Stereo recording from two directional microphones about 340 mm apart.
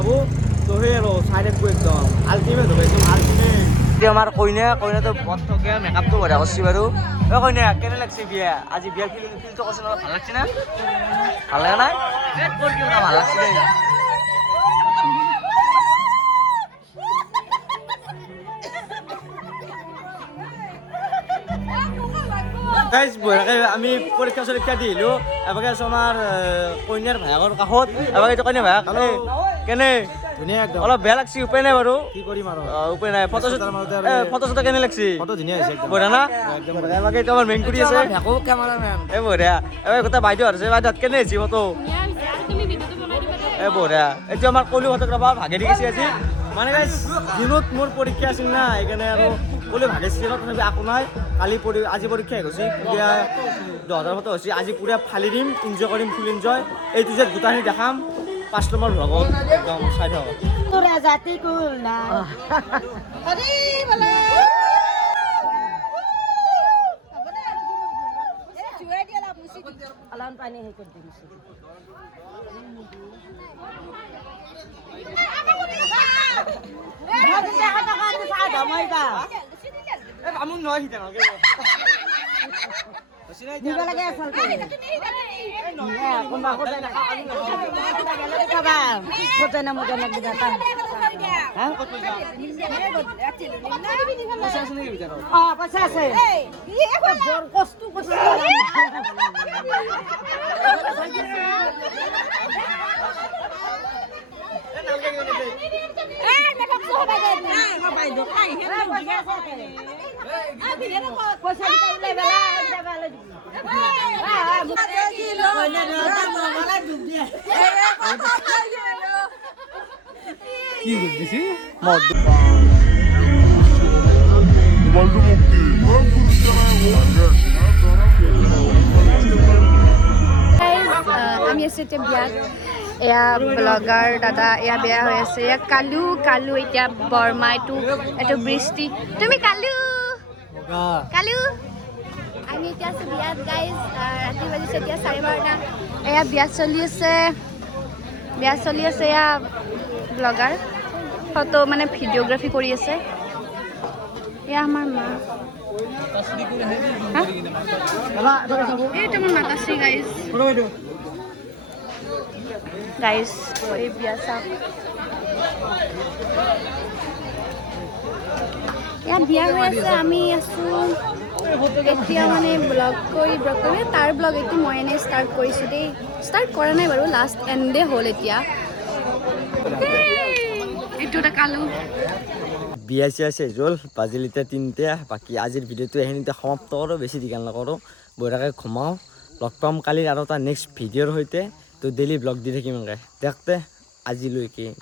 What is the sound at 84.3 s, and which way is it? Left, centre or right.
Children playing, right.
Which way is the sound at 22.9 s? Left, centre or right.
Centre.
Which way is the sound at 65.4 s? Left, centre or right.
Right.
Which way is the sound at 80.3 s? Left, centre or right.
Centre.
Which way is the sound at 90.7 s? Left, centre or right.
Right.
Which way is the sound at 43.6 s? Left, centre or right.
Centre.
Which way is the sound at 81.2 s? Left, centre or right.
Right.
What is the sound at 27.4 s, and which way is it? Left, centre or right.
Speech, left.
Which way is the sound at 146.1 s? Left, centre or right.
Centre.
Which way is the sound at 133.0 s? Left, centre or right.
Centre.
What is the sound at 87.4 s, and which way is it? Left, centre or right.
Chatter, right.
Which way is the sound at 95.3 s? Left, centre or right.
Centre.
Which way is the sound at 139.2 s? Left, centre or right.
Centre.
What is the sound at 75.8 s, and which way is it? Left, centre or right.
Speech, right.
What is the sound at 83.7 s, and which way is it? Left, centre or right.
Speech, centre.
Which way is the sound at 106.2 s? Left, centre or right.
Right.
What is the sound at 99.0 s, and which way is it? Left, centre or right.
A child's voice, right.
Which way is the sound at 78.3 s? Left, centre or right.
Centre.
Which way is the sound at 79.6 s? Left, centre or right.
Right.